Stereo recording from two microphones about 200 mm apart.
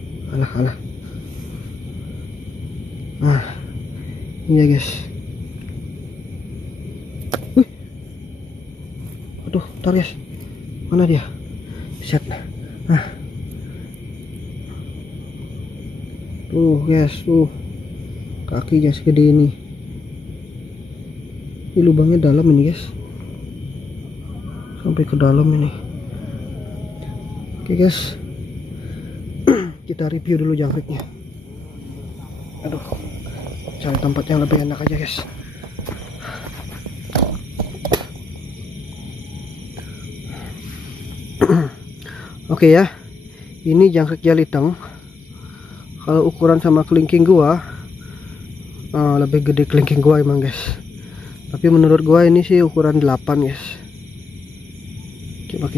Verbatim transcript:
Alah alah. Ah, ini ya guys. Wih. Aduh, ntar guys. Mana dia? Set. Ah. Tuh guys, tuh kakinya segede ini. Ini lubangnya dalam ini guys, sampai ke dalam ini. Oke guys, kita review dulu jangkriknya. Aduh, cari tempat yang lebih enak aja guys. Oke ya, ini jangkrik jaliteng. Kalau ukuran sama kelingking gua uh, lebih gede kelingking gua emang guys. Tapi menurut gua ini sih ukuran delapan guys. Coba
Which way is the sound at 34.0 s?
25° left (ahead or behind).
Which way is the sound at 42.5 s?
5° left (ahead or behind).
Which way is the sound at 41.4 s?
5° left (ahead or behind).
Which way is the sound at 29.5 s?
25° left (ahead or behind).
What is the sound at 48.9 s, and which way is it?
Speech, 5° left (ahead or behind).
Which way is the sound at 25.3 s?
35° left (ahead or behind).